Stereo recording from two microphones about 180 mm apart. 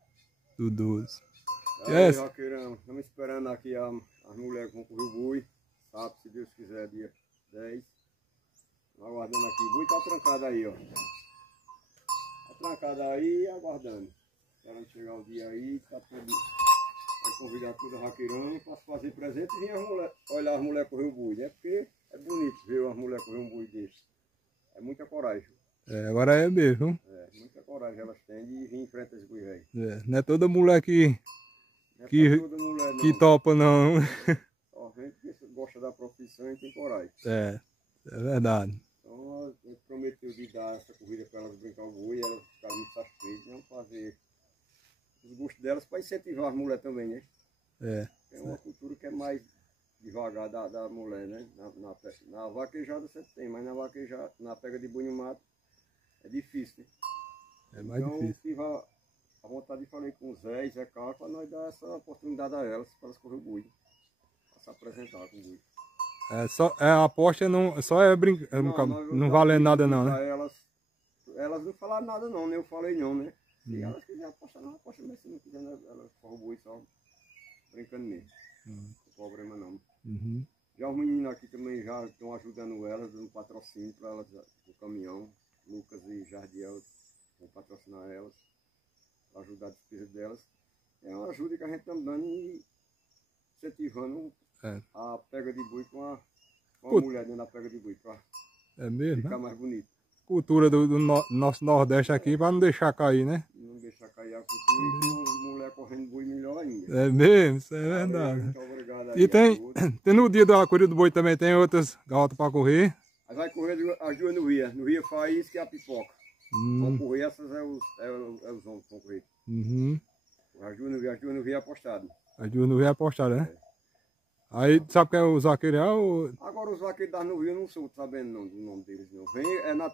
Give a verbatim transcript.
Dudoso. Aí, yes. Roqueirão, estamos esperando aqui a, as mulheres vão correr o boi. Sábado, se Deus quiser, dia dez. Estamos aguardando aqui. O boi tá trancado aí, ó. Tá trancado aí, aguardando. Esperando chegar o dia aí, tá tudo. Vai convidar todo o Roqueirão para se fazer presente e vir as mulheres, olhar as mulheres correr o boi, né? Porque é bonito ver as mulheres correr um boi desse. É muita coragem. É, agora é mesmo. É, muita coragem elas têm de vir em frente a esse boi velho. É, não é toda mulher que, não é que, toda mulher, não. que topa, não. Só gente que gosta da profissão e tem coragem. É, é verdade. Então a gente prometeu de dar essa corrida para elas brincar o boi e elas ficaram muito satisfeitas, não fazer os gostos delas para incentivar as mulheres também, né? É. É uma cultura que é mais devagar da, da mulher, né? Na, na, na vaquejada você tem, mas na vaquejada, na pega de boi no mato é difícil, né? É mais então, difícil. Tive a, a vontade de falar com o Zé e Zé Carlos para nós dar essa oportunidade a elas, para elas correr o boi, para se apresentar com o boi. É, só, é, a aposta não, só é brincar, não, não, não vale nada não, né? Elas, elas não falaram nada não, nem eu falei não, né? Se hum. elas quiserem apostar, não apostam, mas se não quiserem, elas correm o boi só brincando mesmo. Hum. Não tem problema não. Uhum. Já os meninos aqui também já estão ajudando elas, dando patrocínio para elas no caminhão. Lucas e Jardiel vão patrocinar elas, para ajudar a despesa delas. É uma ajuda que a gente está dando e incentivando é. a pega de boi com a, com a mulher dentro da pega de boi, para é mesmo, ficar né? mais bonito. Cultura do, do no, nosso Nordeste aqui, para não deixar cair, né? Não deixar cair a cultura uhum. e com mulher correndo boi melhor ainda. É mesmo, isso é verdade. Muito obrigado aí. E tem, tem no dia da corrida do boi também, tem outras galotas para correr. Aí vai correr as duas no Ria, no Ria Faísca e a Pipoca. Hum. Vão correr, essas é os, é, é os homens que vão correr. Uhum. As duas no Ria, as duas no Ria apostado. As duas no Ria apostado, né? É. Aí, sabe quem é o zaqueiro? Ou... Agora os vaqueiros da no Rio eu não sou sabendo não, do nome deles não. Vem, é na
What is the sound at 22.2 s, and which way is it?
Cowbell, 15° right (ahead or behind).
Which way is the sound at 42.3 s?
35° right (ahead or behind).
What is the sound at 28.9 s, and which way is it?
Speech, centre (ahead or behind).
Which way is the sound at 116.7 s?
5° right (ahead or behind).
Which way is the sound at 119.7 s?
10° right (ahead or behind).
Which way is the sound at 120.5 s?
5° left (ahead or behind).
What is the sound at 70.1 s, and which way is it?
A man's voice, 5° left (ahead or behind).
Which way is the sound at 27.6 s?
Centre (ahead or behind).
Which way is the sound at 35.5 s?
Centre (ahead or behind).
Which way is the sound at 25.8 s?
10° left (ahead or behind).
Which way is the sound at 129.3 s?
Centre (ahead or behind).